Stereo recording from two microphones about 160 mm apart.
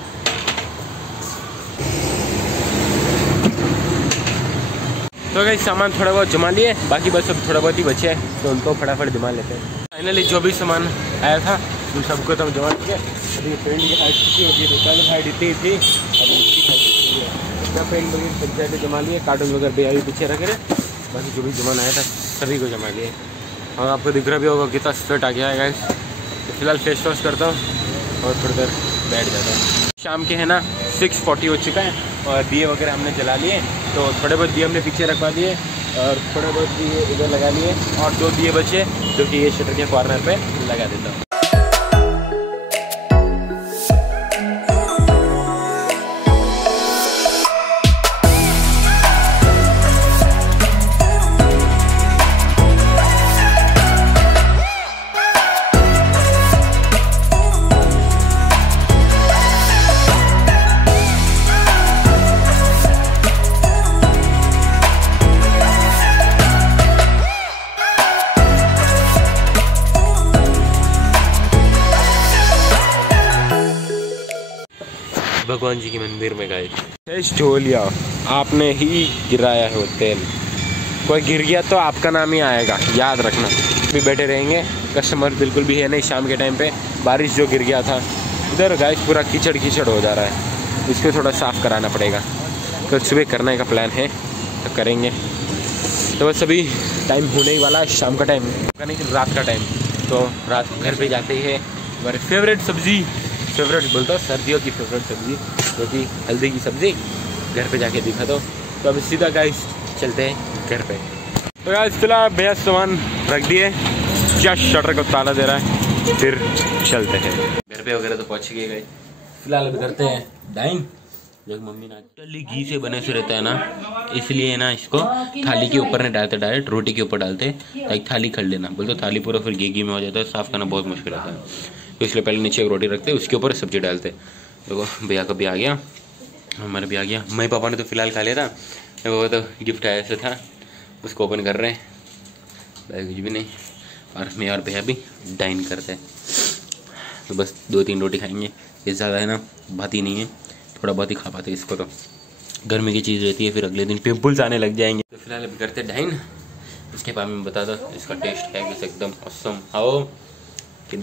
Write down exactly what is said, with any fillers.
तो गाइस सामान थोड़ा बहुत जमा लिए, बाकी बस अब थोड़ा बहुत ही बचे हैं तो उनको फटाफट जमा लेते हैं। फाइनली जो भी सामान आया था उन सबको तो हम जमा चुके। अभी पेंट की हाइट कितनी होगी, दुकान हाइट इतनी थी, अभी इसकी हाइट कितनी है। इतना पेंट वगैरह सब जमा लिए, कार्टून वगैरह भी अभी पीछे रखे रहे, बाकी जो भी सामान आया था सभी को जमा लिए। और आपको दिख रहा भी होगा कितना स्वेट आ गया है गाइस। तो फिलहाल फेस वॉश करता हूँ और थोड़ी देर बैठ जाता हूँ। शाम के है ना सिक्स फोर्टी हो चुका है और दिए वगैरह हमने जला लिए, तो थोड़े बहुत दिए हमने पीछे रखवा दिए और थोड़े बहुत दिए इधर लगा लिए और दो दिए बचे जो कि ये शटर के कॉर्नर पे लगा देता हूँ। भगवान जी के मंदिर में गए थे। ढोलिया आपने ही गिराया है वो तेल, कोई गिर गया तो आपका नाम ही आएगा, याद रखना। भी बैठे रहेंगे, कस्टमर बिल्कुल भी है नहीं। शाम के टाइम पे बारिश जो गिर गया था इधर गाइस पूरा कीचड़ कीचड़ हो जा रहा है, इसको थोड़ा साफ़ कराना पड़ेगा। तो सुबह करने का प्लान है तो करेंगे। तो बस अभी टाइम होने ही वाला है, शाम का टाइम का नहीं रात का टाइम। तो रात घर पे जाते ही है हमारे फेवरेट सब्ज़ी, फेवरेट बोलता हूँ सर्दियों की फेवरेट सब्ज़ी जो कि हल्दी की सब्ज़ी, घर पे जाके दिखा दो। तो अभी सीधा गाइस चलते हैं घर पे। तो गाइस फिलहाल भैया सामान रख दिए, जस्ट शटर को ताला दे रहा है, फिर चलते हैं घर पे वगैरह। तो पहुँच गए गाइस। फिलहाल अभी करते हैं डाइन, जो मम्मी ना टली घी से बने से रहता है ना, इसलिए ना इसको थाली के ऊपर नहीं डालते, डायरेक्ट रोटी के ऊपर डालते ताकि थाली खड़ लेना। बोलते थाली पूरा फिर घी घी में हो जाता है, साफ़ करना बहुत मुश्किल होता है। तो इसलिए पहले नीचे एक रोटी रखते, उसके ऊपर सब्जी डालते। देखो भैया का भी आ गया, हमारा भी आ गया। मम्मी पापा ने तो फिलहाल खा लिया था, वो तो गिफ्ट आया से था, उसको ओपन कर रहे हैं, कुछ भी नहीं। और मैं और भैया भी डाइन करते हैं। तो बस दो तीन रोटी खाएंगे, ये ज़्यादा है ना भात ही नहीं है, थोड़ा बहुत ही खा पाते इसको। तो गर्मी की चीज़ रहती है, फिर अगले दिन पिंपल्स आने लग जाएंगे। तो फिलहाल अभी करते डाइन, इसके बाद में बता दो इसका टेस्ट है कि एकदम ऑसम। आओ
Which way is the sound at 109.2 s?
5° right (ahead or behind).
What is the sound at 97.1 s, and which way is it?
Speech, 20° right (ahead or behind).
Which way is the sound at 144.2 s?
5° left (ahead or behind).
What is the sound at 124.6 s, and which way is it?
A man's voice, 15° left (ahead or behind).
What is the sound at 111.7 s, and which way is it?
Speech, 10° left (ahead or behind).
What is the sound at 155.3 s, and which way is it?
A man's voice, centre (ahead or behind).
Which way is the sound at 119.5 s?
25° right (ahead or behind).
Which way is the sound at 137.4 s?
20° left (ahead or behind).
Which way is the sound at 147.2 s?
25° left (ahead or behind).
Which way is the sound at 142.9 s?
20° left (ahead or behind).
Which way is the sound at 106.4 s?
5° right (ahead or behind).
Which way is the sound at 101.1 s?
5° left (ahead or behind).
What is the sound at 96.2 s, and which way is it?
Speech, centre (ahead or behind).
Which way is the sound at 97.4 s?
35° right (ahead or behind).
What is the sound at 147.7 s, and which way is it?
Speech, 5° left (ahead or behind).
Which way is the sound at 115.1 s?
10° left (ahead or behind).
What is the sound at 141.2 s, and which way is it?
Speech, 20° left (ahead or behind).